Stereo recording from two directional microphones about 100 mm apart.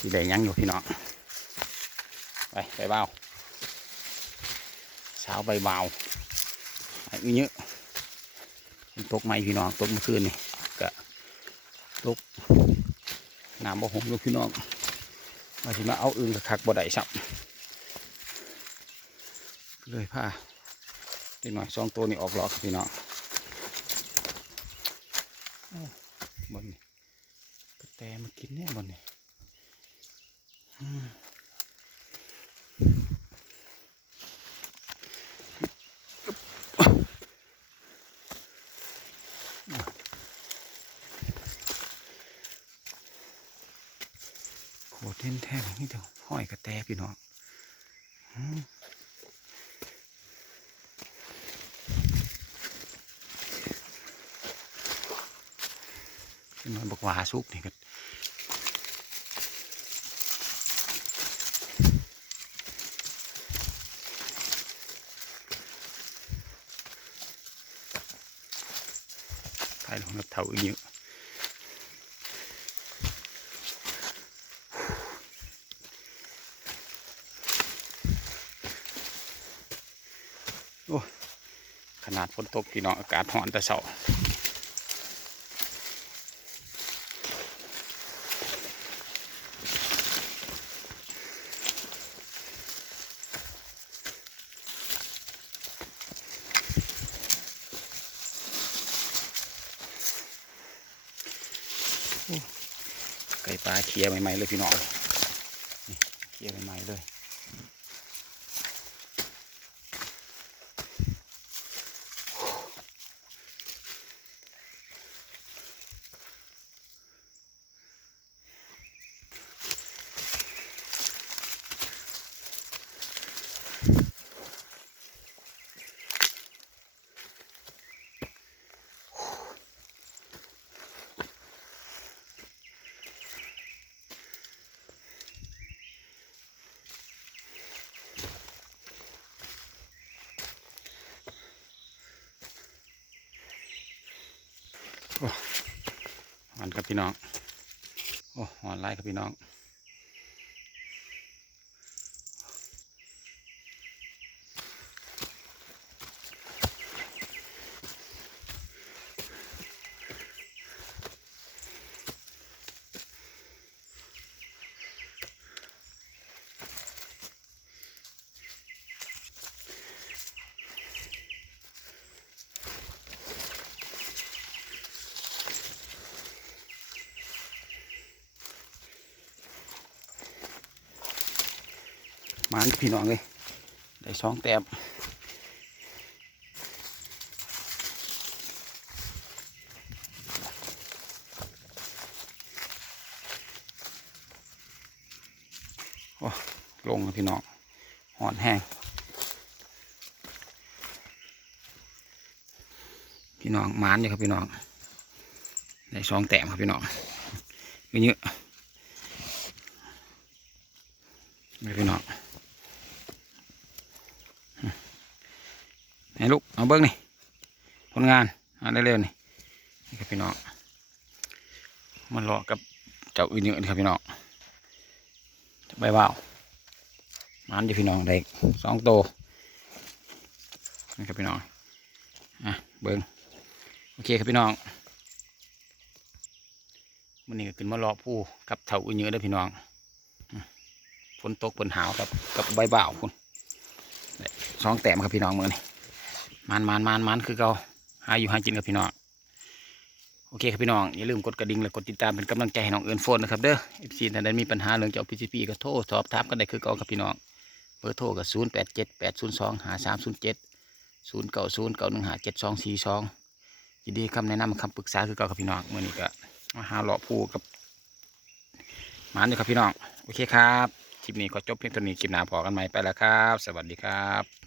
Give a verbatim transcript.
ที่ได้ยังอยู่พี่น้องไปไปเบาเช้าใบเบาไอ้เยอะตกไม้พี่น้องตกเมื่อคืนนี่ก็ตกน้ำบ่หงลูกพี่น้องมาที่มาเอาอื่นกับคักบ่ได้สับเลยผ้าเล็กหน่อยสองตัวนี่ออกหลอกพี่น้องบนกระแตมากินเนี่ยบนนี่โคตรเท่นแท้นี่เดี๋ยวห้อยกระแตพี่น้องมันบอกว่าซุกนี่กันถ่ายลงกับเท่าอีกเยอะโอ้ขนาดฝนตกพี่น้องอากาศร้อนแต่เช้าไก่ปลาเคี่ยใหม่ๆเลยพี่น้องนี่เคี่ยใหม่ๆเลยโอ้หอนครับพี่น้องโอ้หอนไล่ครับพี่น้องมันพี่น้องเลยได้สองแต้มโอ้ลงนะพี่น้องหอนแห้งพี่น้องมันอยู่ครับพี่น้องได้สองแต้มครับพี่น้องไม่เยอะไม่พี่น้องให้ลูกเอาเบิ้งนี่ผลงานอ่านได้เร็วนี่นี่ครับพี่น้องมันหลอกกับเจ้าอื่นเยอะนี่ครับพี่น้องใบว่าวมันอยู่พี่น้องได้สองโตนี่ครับพี่น้องอ่ะเบิ้งโอเคครับพี่น้องมันนี่ก็ขึ้นมาหลอกผู้กับเจ้าอื่นเยอะได้พี่น้องฝนตกฝนหาวกับกับใบบ่าวคุณสองแต้มครับพี่น้องมือนี่มันมันมันมันคือเขาหาอยู่หากินกับพี่น้องโอเคครับพี่น้องอย่าลืมกดกระดิ่งและกดติดตามเป็นกำลังใจให้น้องเอิญโฟนนะครับเด้อเอฟซีท่านใดมีปัญหาเรื่องเจ้าพีซีพีก็โทรสอบถามกันได้คือเก่าครับพี่น้องเบอร์โทรกับศูนย์แปดเจ็ดแปดศูนย์สองหาสามศูนย์เจ็ดศูนย์เก้าศูนย์เก้าหนึ่งหาเจ็ดสองสี่สองยินดีคำแนะนำคำปรึกษาคือเก่าครับพี่น้องมือนี้ก็มาหาหล่อผู้กับมันอยู่ครับพี่น้องโอเคครับคลิปนี้ก็จบเพียงเท่านี้คลิปหน้าพอกันใหม่ไปแล้วครับสวัสดีครับ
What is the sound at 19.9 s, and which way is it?
Speech, centre (ahead or behind).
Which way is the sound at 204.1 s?
20° right (ahead or behind).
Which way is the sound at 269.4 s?
5° left (ahead or behind).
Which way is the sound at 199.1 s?
45° left (ahead or behind).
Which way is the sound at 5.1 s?
10° left (ahead or behind).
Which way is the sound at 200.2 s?
20° left (ahead or behind).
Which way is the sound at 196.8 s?
5° left (ahead or behind).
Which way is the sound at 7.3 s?
Centre (ahead or behind).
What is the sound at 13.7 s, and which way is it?
Speech, centre (ahead or behind).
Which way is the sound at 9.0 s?
20° left (ahead or behind).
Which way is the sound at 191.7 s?
15° left (ahead or behind).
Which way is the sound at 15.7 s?
10° left (ahead or behind).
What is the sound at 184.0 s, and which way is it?
Speech, 45° left (ahead or behind).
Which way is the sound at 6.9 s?
10° left (ahead or behind).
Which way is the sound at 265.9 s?
5° left (ahead or behind).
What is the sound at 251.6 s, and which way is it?
Speech, 5° left (ahead or behind).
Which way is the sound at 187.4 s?
20° left (ahead or behind).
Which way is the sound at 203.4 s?
5° right (ahead or behind).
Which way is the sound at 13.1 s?
Centre (ahead or behind).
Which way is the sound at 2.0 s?
25° left (ahead or behind).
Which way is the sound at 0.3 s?
20° right (ahead or behind).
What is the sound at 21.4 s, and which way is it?
Speech, centre (ahead or behind).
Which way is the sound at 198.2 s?
30° left (ahead or behind).